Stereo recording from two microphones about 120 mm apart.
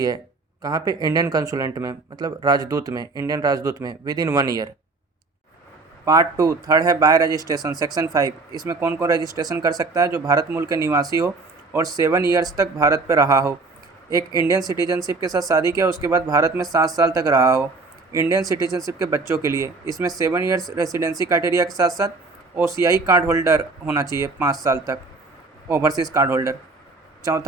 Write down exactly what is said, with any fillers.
है कहाँ पे, इंडियन कंसुलेंट में, मतलब राजदूत में, इंडियन राजदूत में with in one year. Part two third है बाय रजिस्ट्रेशन सेक्शन फाइव। इसमें कौन कौन रजिस्ट्रेशन कर सकता है, जो भारत मूल के निवासी हो और सेवन ईयर्स तक भारत पे रहा हो, एक इंडियन सिटीजनशिप के साथ शादी किया उसके बाद भारत में सात साल तक रहा हो, इंडियन सिटीजनशिप के बच्चों के लिए इसमें सेवन ईयर्स रेसिडेंसी क्राइटेरिया के साथ साथ ओसीआई कार्ड होल्डर होना चाहिए पाँच साल तक, ओवरसीज़ कार्ड होल्डर। चौथा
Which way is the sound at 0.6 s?
30° right (ahead or behind).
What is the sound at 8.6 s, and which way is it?
Speech, 20° right (ahead or behind).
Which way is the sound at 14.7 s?
30° right (ahead or behind).